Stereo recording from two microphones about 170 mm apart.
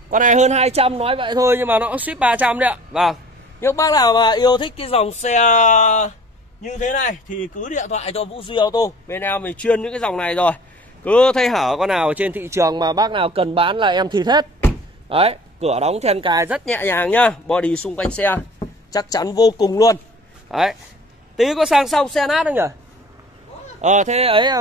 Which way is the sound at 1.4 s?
15° right (ahead or behind).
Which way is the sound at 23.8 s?
45° right (ahead or behind).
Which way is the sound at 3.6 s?
20° left (ahead or behind).